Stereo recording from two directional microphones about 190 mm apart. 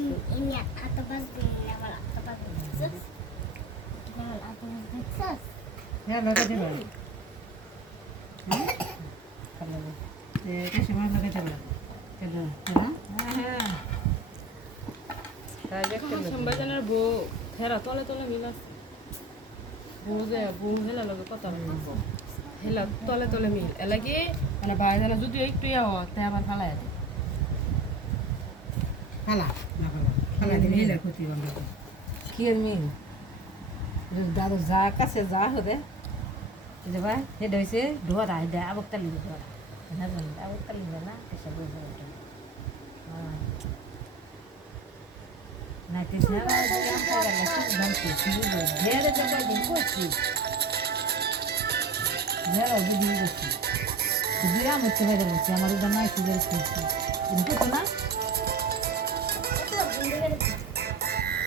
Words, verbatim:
ingat atau pas dunia wala atau pas sus jangan atau sus ya lagi coba kalau eh kasih mana lagi coba kalau ha তাহলে সম্বাজনের বউ ফেরা তলে তলে মিলাস বউ যে বউ হেলা লগে কথা হেলা তলে তলে মিল এলাকি মানে বাইরে যদি একটু ইয়া হয় তাই আবার ফালায় দেয় ফালা না ফালা ফালা দিলে হেলা ক্ষতি হবে কি এর মিল দাদু যা কাছে যা হবে বুঝতে ভাই এটা হইছে ঢোরা এটা আবকটা লিবে ঢোরা না জানো আবকটা লিবে না এসব বুঝতে হবে হ্যাঁ না কিছু না আমরা লাগছে কিছু ধরে জায়গা দিন করছি যারা ভিডিও করছি ভিডিও মতে বাইরে আছে আমার জানা সুযোগ করছি কিন্তু না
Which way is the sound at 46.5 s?
55° right (ahead or behind).